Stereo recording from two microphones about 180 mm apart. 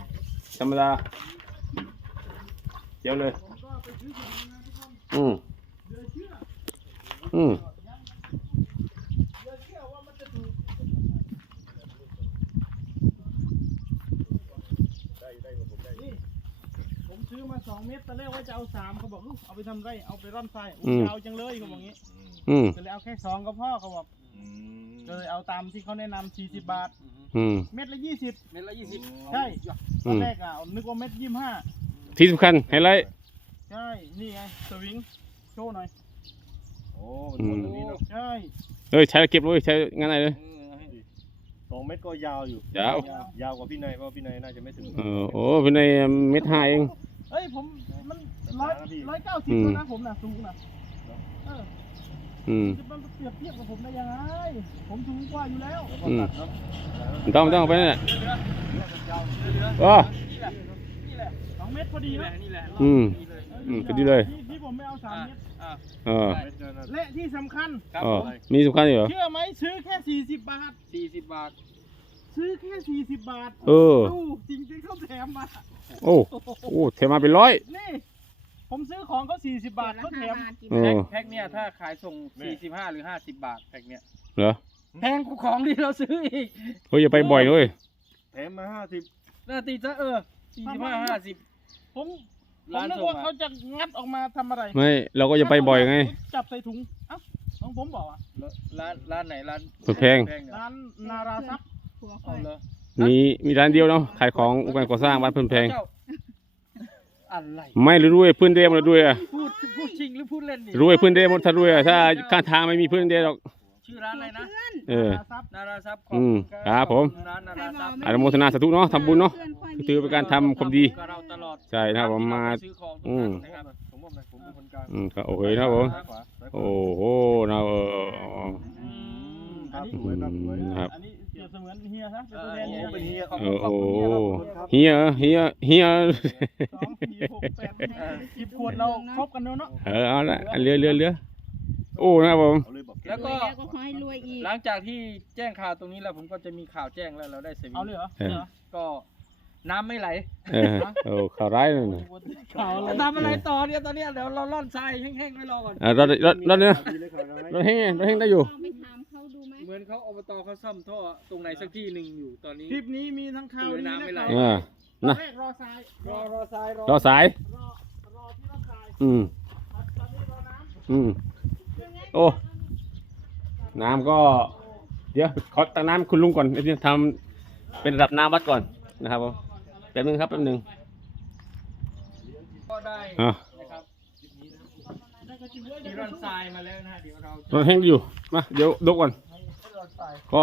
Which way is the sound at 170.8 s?
25° right (ahead or behind).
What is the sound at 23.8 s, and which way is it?
Moo, 15° left (ahead or behind).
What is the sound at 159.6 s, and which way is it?
Speech, 65° right (ahead or behind).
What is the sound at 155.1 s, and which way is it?
Speech, 35° right (ahead or behind).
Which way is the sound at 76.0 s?
20° right (ahead or behind).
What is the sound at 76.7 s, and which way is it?
Speech, 15° right (ahead or behind).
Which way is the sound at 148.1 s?
5° right (ahead or behind).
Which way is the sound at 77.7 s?
10° left (ahead or behind).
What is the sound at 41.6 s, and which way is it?
Speech, 10° left (ahead or behind).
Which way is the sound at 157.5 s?
30° right (ahead or behind).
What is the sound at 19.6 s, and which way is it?
Speech, centre (ahead or behind).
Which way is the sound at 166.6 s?
25° right (ahead or behind).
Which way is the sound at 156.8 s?
65° right (ahead or behind).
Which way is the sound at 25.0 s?
15° left (ahead or behind).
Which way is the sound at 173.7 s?
20° right (ahead or behind).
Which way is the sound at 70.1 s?
35° left (ahead or behind).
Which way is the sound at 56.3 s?
30° left (ahead or behind).